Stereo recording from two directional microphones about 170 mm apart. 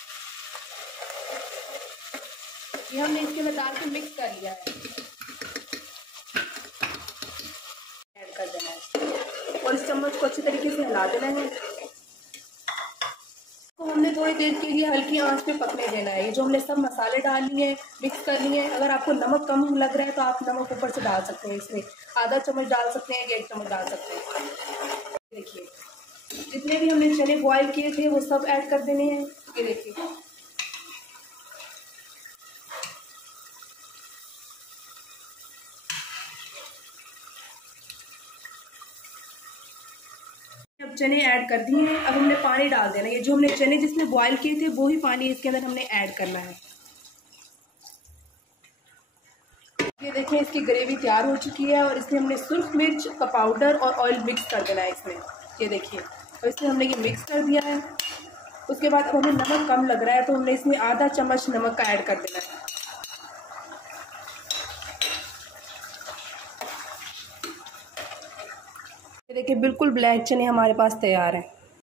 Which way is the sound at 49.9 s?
15° left (ahead or behind).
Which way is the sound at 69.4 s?
20° right (ahead or behind).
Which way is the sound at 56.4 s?
20° left (ahead or behind).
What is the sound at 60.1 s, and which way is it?
Speech, 25° left (ahead or behind).